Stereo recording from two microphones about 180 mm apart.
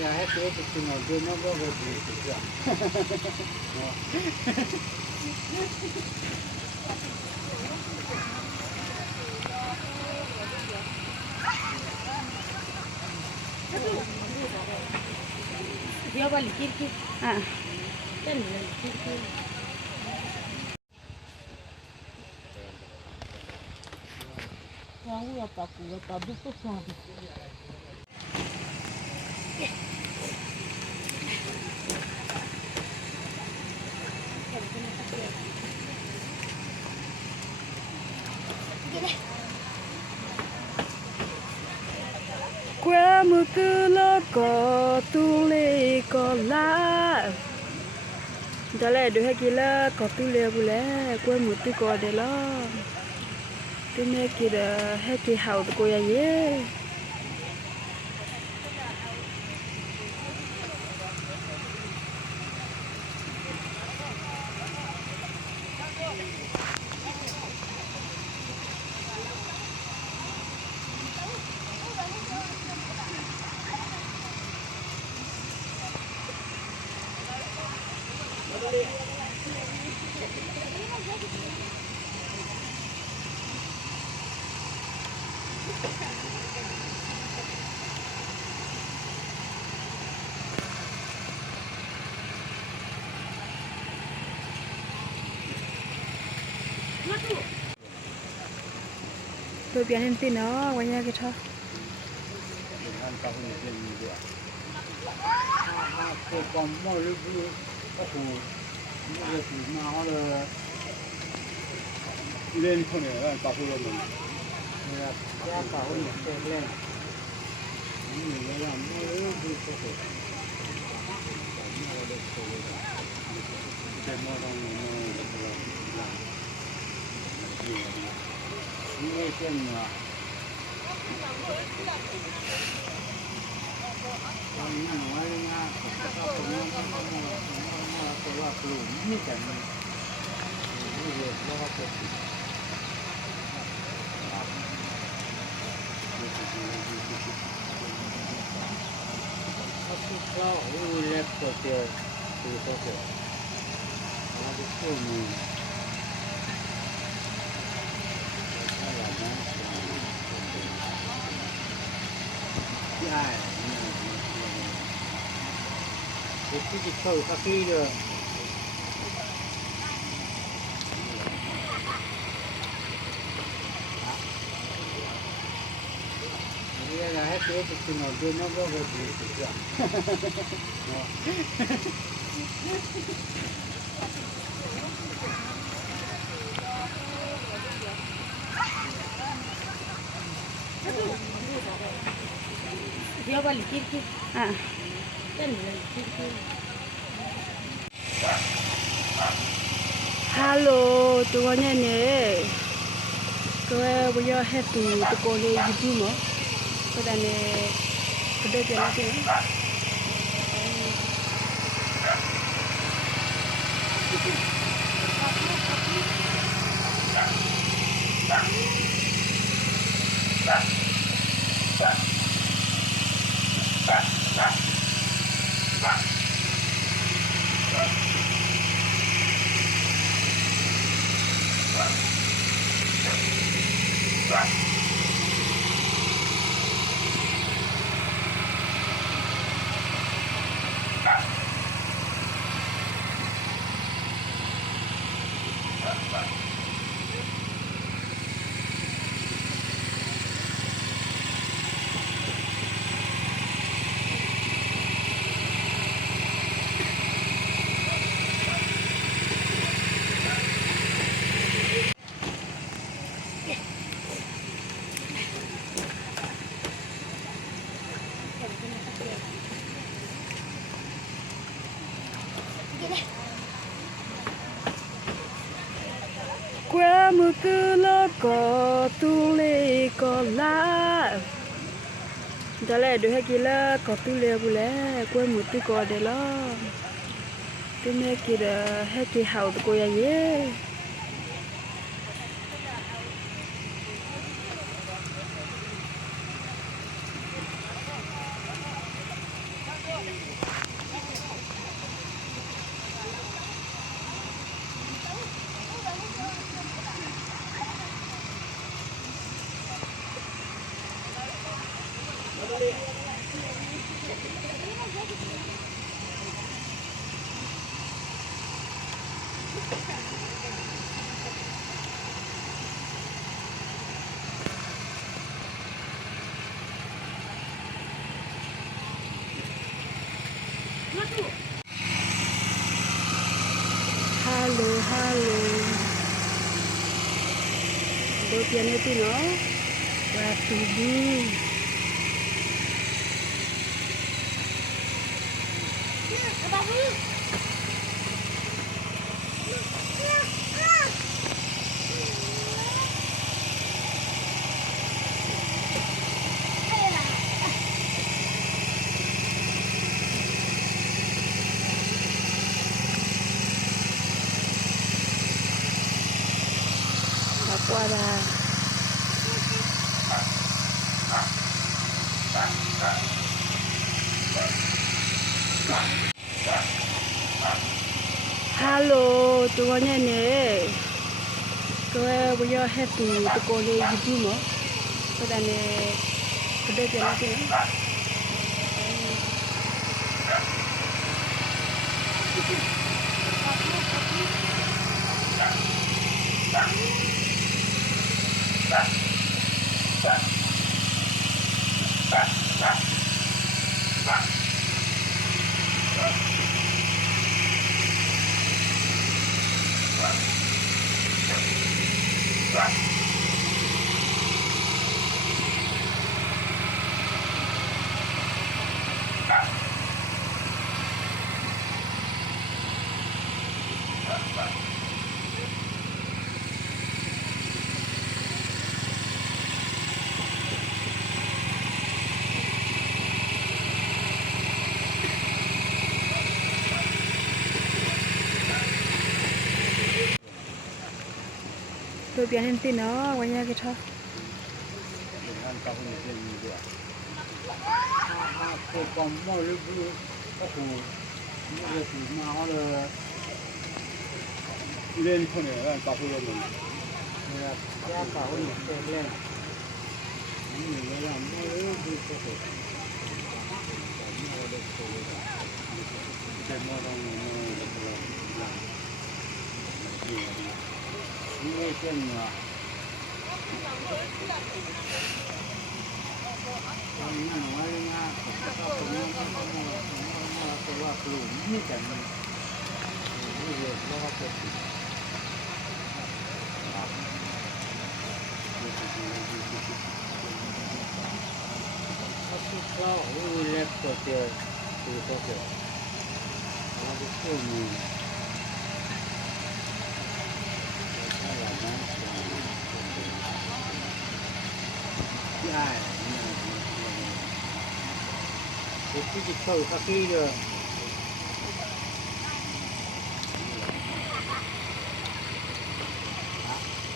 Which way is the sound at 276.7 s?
5° right (ahead or behind).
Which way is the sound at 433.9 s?
55° right (ahead or behind).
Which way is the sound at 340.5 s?
50° right (ahead or behind).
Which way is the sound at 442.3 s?
10° right (ahead or behind).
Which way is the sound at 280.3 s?
5° right (ahead or behind).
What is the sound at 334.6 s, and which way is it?
Speech, 10° right (ahead or behind).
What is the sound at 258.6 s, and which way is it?
Vehicle, 45° right (ahead or behind).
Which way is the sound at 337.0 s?
35° right (ahead or behind).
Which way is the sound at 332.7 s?
35° right (ahead or behind).